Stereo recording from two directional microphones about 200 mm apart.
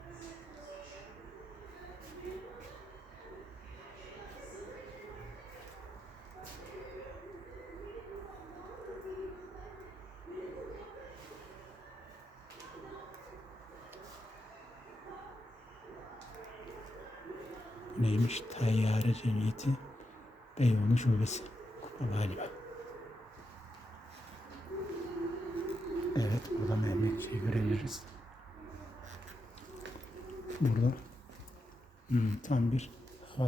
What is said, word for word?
Neymiş? Tayyare Cemiyeti Beyoğlu Şubesi galiba. Evet, burada Mehmet şey görebiliriz. Burada hmm, tam bir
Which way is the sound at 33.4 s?
25° left (ahead or behind).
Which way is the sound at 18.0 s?
30° left (ahead or behind).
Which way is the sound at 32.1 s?
40° left (ahead or behind).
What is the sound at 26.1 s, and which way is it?
Speech, 20° left (ahead or behind).